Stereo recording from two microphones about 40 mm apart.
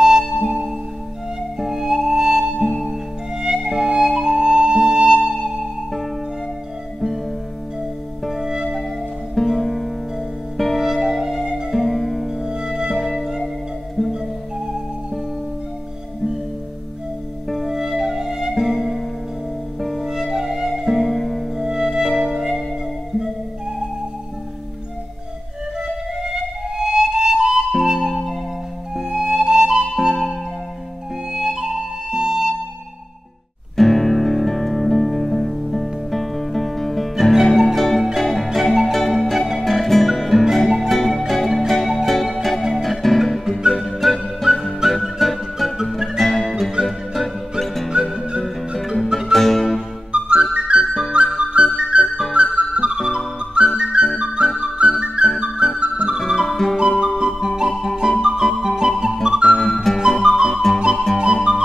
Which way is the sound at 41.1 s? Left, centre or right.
Centre.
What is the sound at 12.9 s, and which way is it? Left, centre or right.
Music, centre.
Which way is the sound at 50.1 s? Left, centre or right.
Right.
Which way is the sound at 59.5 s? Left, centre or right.
Centre.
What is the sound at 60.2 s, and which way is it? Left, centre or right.
Flute, centre.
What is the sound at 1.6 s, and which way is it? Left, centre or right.
Music, centre.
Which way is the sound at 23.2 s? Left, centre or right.
Centre.